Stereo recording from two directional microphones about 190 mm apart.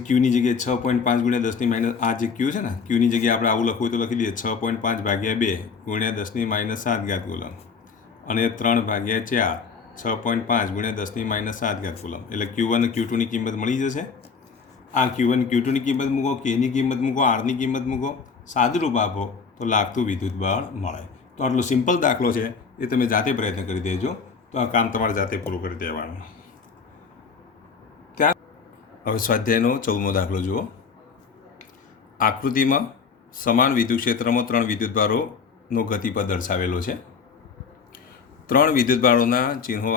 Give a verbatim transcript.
ક્યુની જગ્યાએ છ પોઈન્ટ પાંચ ગુણ્યા દસની માઇનસ આ જે ક્યુ છે ને ક્યુની જગ્યાએ આપણે આવું લખવું હોય તો લખી દઈએ છ પોઈન્ટ પાંચ ભાગ્યા બે ગુણ્યા દસની માઇનસ સાત ઘાત કુલમ અને ત્રણ ભાગ્યા ચાર છ પોઈન્ટ પાંચ ગુણ્યા દસની માઇનસ સાત ઘાત કુલમ એટલે ક્યુ વન ક્યુ ટુની કિંમત મળી જશે. આ ક્યુ વન ક્યુ ટુની કિંમત મૂકો, કેની કિંમત મૂકો, આરની કિંમત મૂકો, સાદુરૂપ આપો તો લાગતું વિદ્યુત બળ મળે. તો આટલો સિમ્પલ દાખલો છે એ તમે જાતે પ્રયત્ન કરી દેજો તો આ કામ તમારે જાતે પૂરું કરી દેવાનું. ત્યાં હવે સ્વાધ્યાયનો ચૌદમો દાખલો જુઓ. આકૃતિમાં સમાન વિદ્યુત ક્ષેત્રમાં ત્રણ વિદ્યુતભારોનો ગતિપથ દર્શાવેલો છે. ત્રણ વિદ્યુતભારોના ચિહ્નો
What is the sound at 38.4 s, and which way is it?
Speech, 50° left (ahead or behind).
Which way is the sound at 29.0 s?
45° left (ahead or behind).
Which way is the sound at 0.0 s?
40° left (ahead or behind).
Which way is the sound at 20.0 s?
40° left (ahead or behind).